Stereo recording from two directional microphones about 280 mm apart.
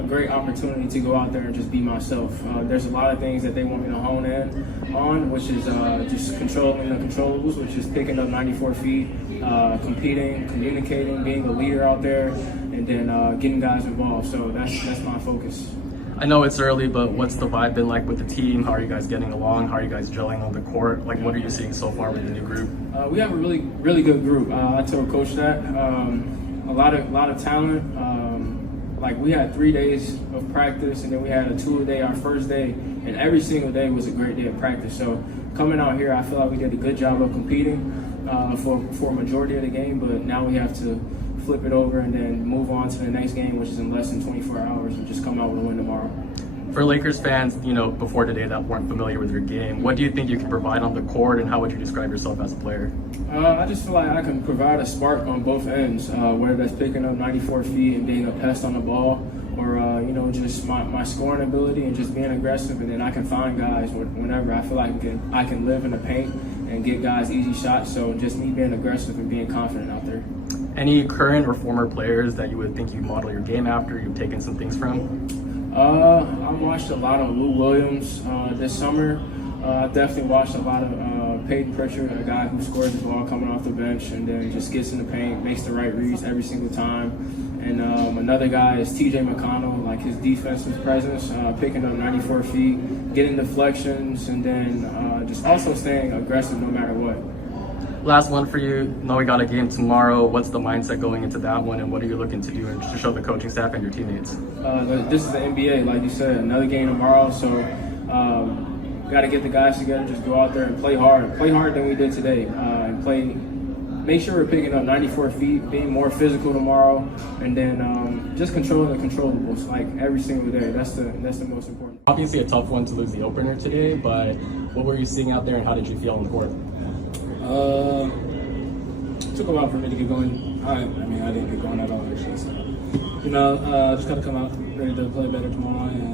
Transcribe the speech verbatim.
A great opportunity to go out there and just be myself. Uh, there's a lot of things that they want me to hone in on, which is uh, just controlling the controllables, which is picking up ninety-four feet, uh, competing, communicating, being a leader out there, and then uh, getting guys involved. So that's that's my focus. I know it's early, but what's the vibe been like with the team? How are you guys getting along? How are you guys gelling on the court? Like, what are you seeing so far with the new group? Uh, we have a really, really good group. Uh, I told Coach that. Um, a lot of, a lot of talent. Um, like, we had three days of practice, and then we had a two-a-day, our first day, and every single day was a great day of practice. So coming out here, I feel like we did a good job of competing uh, for, for a majority of the game, but now we have to flip it over and then move on to the next game, which is in less than twenty-four hours, and just come out with a win tomorrow. For Lakers fans, you know, before today that weren't familiar with your game, what do you think you can provide on the court, and how would you describe yourself as a player? Uh, I just feel like I can provide a spark on both ends, uh, whether that's picking up ninety-four feet and being a pest on the ball, or uh, you know, just my, my scoring ability and just being aggressive, and then I can find guys whenever I feel like I can, I can live in the paint and get guys easy shots. So just me being aggressive and being confident out there. Any current or former players that you would think you model your game after, you've taken some things from? Uh, I watched a lot of Lou Williams uh, this summer. Uh, I definitely watched a lot of uh, Peyton Pritchard, a guy who scores the ball coming off the bench and then just gets in the paint, makes the right reads every single time. And um, another guy is T J McConnell, like his defensive presence, uh, picking up ninety-four feet, getting deflections, and then uh, just also staying aggressive no matter what. Last one for you. Know we got a game tomorrow. What's the mindset going into that one, and what are you looking to do to show the coaching staff and your teammates? Uh, this is the N B A, like you said, another game tomorrow. So um, got to get the guys together, just go out there and play hard. Play harder than we did today, uh, and play. Make sure we're picking up ninety-four feet, being more physical tomorrow, and then um, just controlling the controllables like every single day. That's the that's the most important. Obviously, a tough one to lose the opener today, but what were you seeing out there, and how did you feel on the court? Uh, it took a while for me to get going. I, I mean, I didn't get going at all, actually. So, you know, uh, just got to come out ready to play better tomorrow. And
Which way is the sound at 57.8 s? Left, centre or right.
Left.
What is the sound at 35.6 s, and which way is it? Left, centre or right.
A man's voice, left.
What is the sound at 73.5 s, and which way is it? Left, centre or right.
Speech, centre.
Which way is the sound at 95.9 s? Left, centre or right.
Left.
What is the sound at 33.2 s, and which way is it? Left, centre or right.
A man's voice, left.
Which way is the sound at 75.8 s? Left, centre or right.
Left.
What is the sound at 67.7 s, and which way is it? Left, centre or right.
A man's voice, left.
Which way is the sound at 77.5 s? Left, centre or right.
Left.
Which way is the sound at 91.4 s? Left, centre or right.
Left.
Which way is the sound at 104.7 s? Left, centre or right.
Left.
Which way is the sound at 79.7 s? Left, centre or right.
Left.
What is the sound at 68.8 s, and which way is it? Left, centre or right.
A man's voice, left.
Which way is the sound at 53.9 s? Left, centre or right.
Left.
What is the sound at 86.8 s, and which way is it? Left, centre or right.
A man's voice, left.